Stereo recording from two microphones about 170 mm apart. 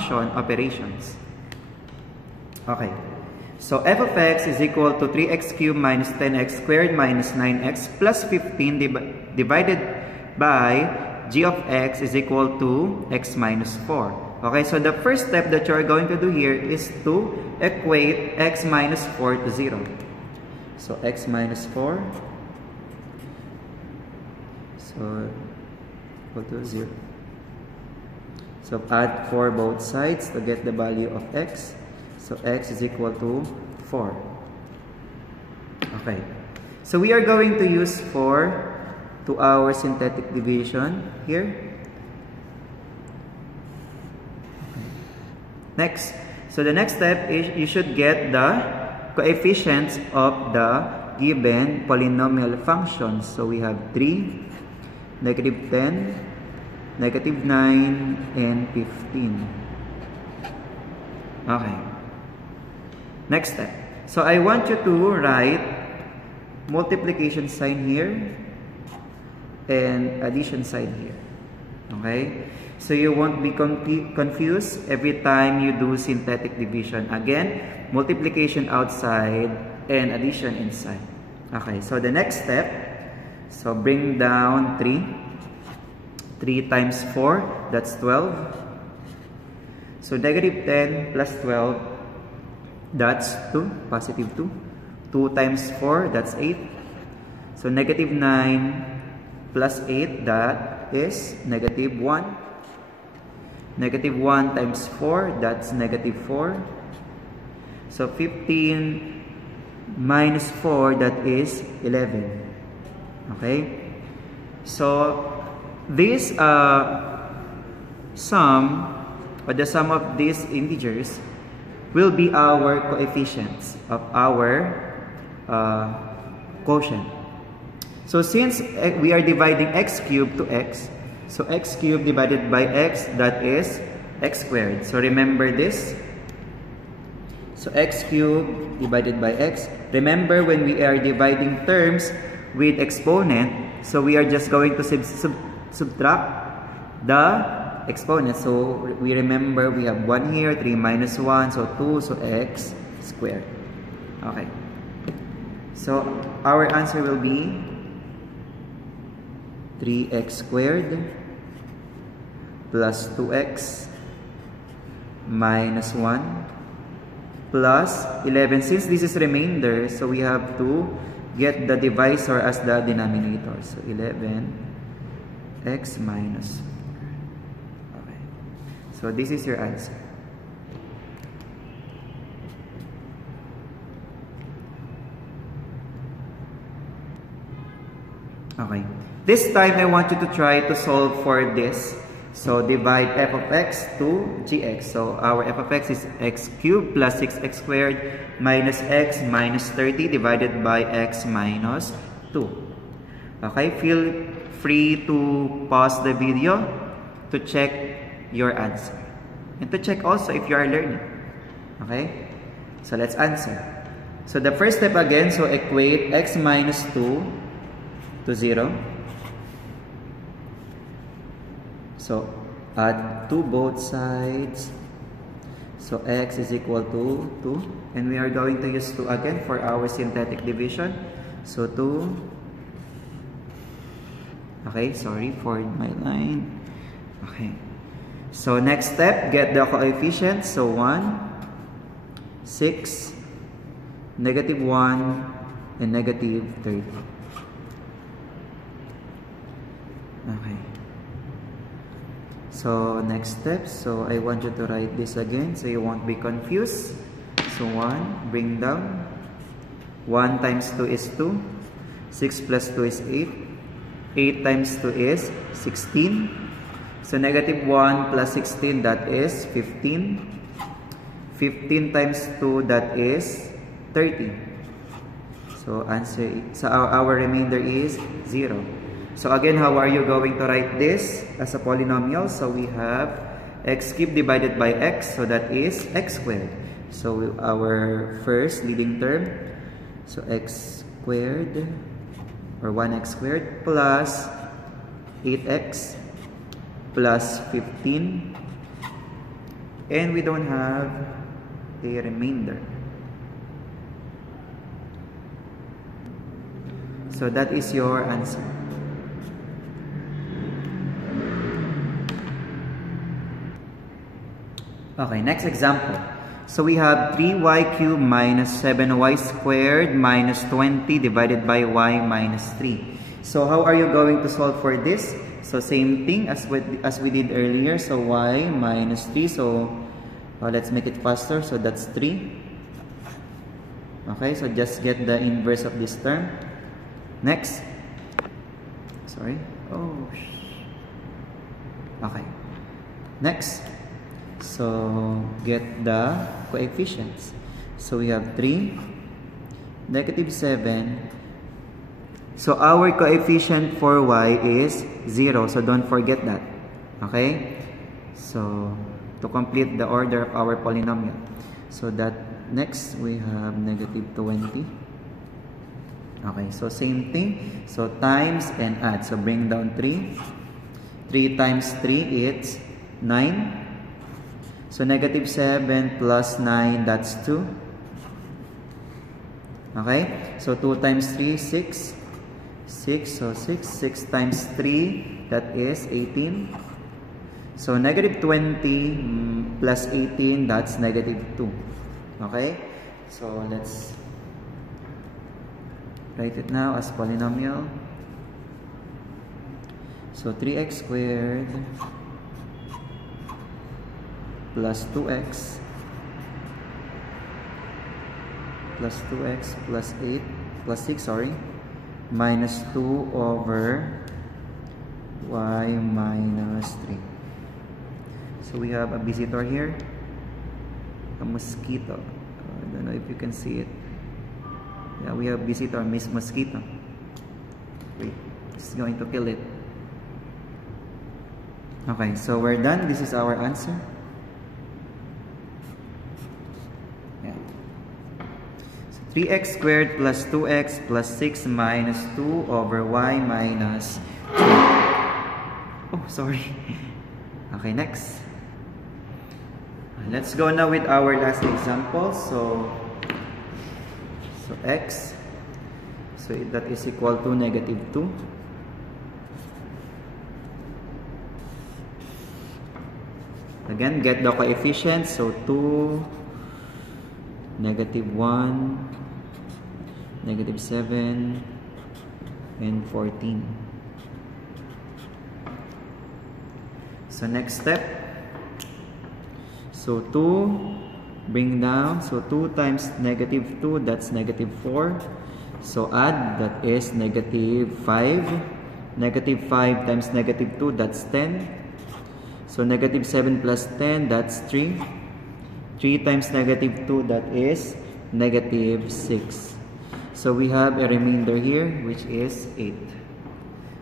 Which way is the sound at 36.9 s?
15° right (ahead or behind).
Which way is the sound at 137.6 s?
30° right (ahead or behind).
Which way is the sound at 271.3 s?
15° right (ahead or behind).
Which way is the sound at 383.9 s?
20° right (ahead or behind).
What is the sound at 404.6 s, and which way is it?
Speech, 25° right (ahead or behind).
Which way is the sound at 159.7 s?
30° right (ahead or behind).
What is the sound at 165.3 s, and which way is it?
A man's voice, 20° right (ahead or behind).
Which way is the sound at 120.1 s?
10° right (ahead or behind).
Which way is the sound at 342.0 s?
15° right (ahead or behind).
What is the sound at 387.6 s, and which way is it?
Speech, 20° right (ahead or behind).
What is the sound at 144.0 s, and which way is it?
A man's voice, 15° right (ahead or behind).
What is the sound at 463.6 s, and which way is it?
A man's voice, 15° right (ahead or behind).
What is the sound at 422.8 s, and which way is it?
A man's voice, 15° right (ahead or behind).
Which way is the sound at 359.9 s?
15° right (ahead or behind).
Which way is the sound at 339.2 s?
15° right (ahead or behind).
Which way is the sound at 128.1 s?
20° right (ahead or behind).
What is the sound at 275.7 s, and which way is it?
A man's voice, 15° right (ahead or behind).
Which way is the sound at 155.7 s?
15° right (ahead or behind).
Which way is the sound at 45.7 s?
15° right (ahead or behind).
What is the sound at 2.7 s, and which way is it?
A man's voice, 15° right (ahead or behind).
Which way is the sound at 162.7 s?
20° right (ahead or behind).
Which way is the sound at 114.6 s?
Centre (ahead or behind).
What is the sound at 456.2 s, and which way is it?
A man's voice, 20° right (ahead or behind).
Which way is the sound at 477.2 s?
15° right (ahead or behind).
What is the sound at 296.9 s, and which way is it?
Speech, 20° right (ahead or behind).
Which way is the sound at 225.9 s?
25° right (ahead or behind).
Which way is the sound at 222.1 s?
25° right (ahead or behind).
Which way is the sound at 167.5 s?
15° right (ahead or behind).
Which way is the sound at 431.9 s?
15° right (ahead or behind).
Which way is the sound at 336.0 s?
20° right (ahead or behind).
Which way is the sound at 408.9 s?
30° right (ahead or behind).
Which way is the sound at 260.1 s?
15° right (ahead or behind).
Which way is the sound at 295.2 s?
20° right (ahead or behind).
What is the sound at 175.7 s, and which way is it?
A man's voice, 15° right (ahead or behind).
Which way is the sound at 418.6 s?
15° right (ahead or behind).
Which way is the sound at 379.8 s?
20° right (ahead or behind).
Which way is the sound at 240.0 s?
20° right (ahead or behind).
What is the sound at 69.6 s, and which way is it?
A man's voice, 15° right (ahead or behind).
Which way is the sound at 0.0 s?
5° right (ahead or behind).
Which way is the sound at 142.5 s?
15° right (ahead or behind).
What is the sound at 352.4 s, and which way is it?
A man's voice, 15° right (ahead or behind).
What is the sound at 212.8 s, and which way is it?
A man's voice, 15° right (ahead or behind).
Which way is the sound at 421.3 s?
15° right (ahead or behind).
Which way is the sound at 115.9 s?
10° right (ahead or behind).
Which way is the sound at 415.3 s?
20° right (ahead or behind).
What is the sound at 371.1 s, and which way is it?
A man's voice, 20° right (ahead or behind).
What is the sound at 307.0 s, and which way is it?
Speech, 15° right (ahead or behind).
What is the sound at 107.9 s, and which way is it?
A man's voice, 10° right (ahead or behind).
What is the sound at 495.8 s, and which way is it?
Speech, 35° right (ahead or behind).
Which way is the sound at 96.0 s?
15° right (ahead or behind).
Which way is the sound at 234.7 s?
15° right (ahead or behind).